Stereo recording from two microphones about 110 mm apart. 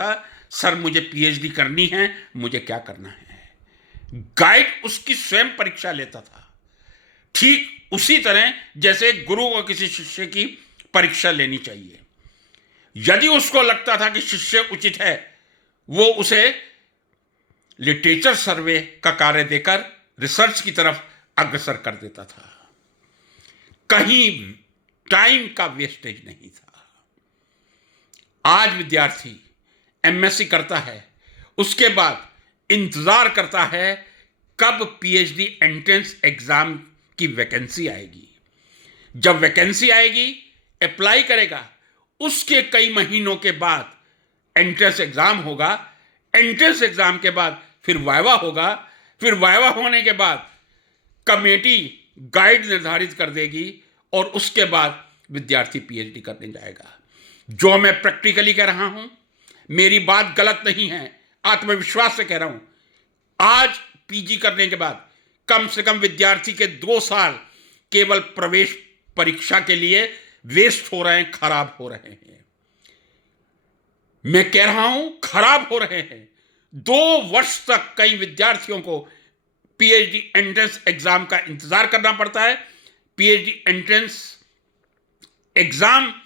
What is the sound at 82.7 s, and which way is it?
Speech, 45° right (ahead or behind).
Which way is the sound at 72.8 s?
45° right (ahead or behind).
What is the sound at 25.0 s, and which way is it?
Speech, 35° right (ahead or behind).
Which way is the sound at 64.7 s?
45° right (ahead or behind).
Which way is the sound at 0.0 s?
30° right (ahead or behind).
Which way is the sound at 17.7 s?
35° right (ahead or behind).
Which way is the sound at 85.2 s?
40° right (ahead or behind).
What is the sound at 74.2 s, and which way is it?
Speech, 45° right (ahead or behind).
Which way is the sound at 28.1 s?
35° right (ahead or behind).